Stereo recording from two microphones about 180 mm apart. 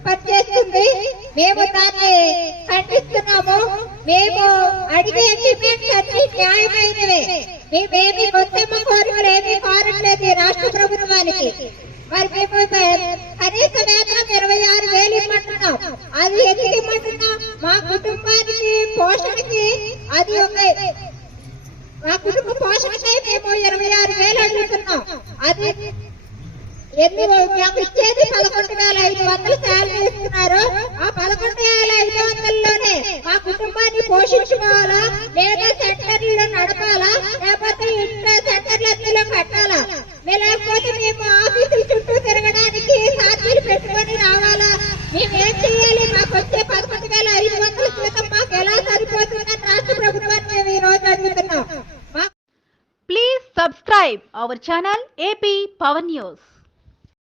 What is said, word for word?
పనిచేస్తుంది. మేము దాన్ని ఖండిస్తున్నాము. మేము అడిగే డిమాండ్స్ అన్ని న్యాయమైనవే. మేమేమి మొత్తమ్మ కోరికలు ఏమీ కోరట్లేదు రాష్ట్ర ప్రభుత్వానికి. మరి మేము కనీస వేతనం ఇరవై ఆరు వేలు ఇమ్మంటున్నాం. అది ఎందుకు ఇమ్మంటున్నాం? మా కుటుంబానికి పోషణకి అది ఒక మా కుటుంబ పోషణకై మేము ఇరవై ఆరు వేలు అడుగుతున్నాం. అది ఎన్ని మేము ఇచ్చేది పదకొండు వేల ఐదు వందలు శాలరీ ఇస్తున్నారు. ఆ పదకొండు వేల ఐదు వందల్లోనే మా కుటుంబాన్ని పోషించుకోవాలా, లేదా సెంటర్లో నడపాలా, లేకపోతే ఇంట్లో సెంటర్లలో కట్టాలా, లేకపోతే మేము ఆఫీసుల చుట్టూ తిరగడానికి సాధ్యులు పెట్టుకొని రావాలా? మేమేం చెయ్యాలి? మాకు వచ్చే పదకొండు వేల ఐదు వందల జీతం మాకు ఎలా సరిపోతుందని రాష్ట్ర ప్రభుత్వాన్ని మేము ఈ రోజు అడుగుతున్నాం. Please subscribe our channel A P Power News.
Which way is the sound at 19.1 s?
55° left (ahead or behind).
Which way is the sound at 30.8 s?
55° left (ahead or behind).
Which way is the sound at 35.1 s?
55° left (ahead or behind).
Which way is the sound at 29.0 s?
55° left (ahead or behind).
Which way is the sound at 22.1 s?
55° left (ahead or behind).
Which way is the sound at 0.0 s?
50° left (ahead or behind).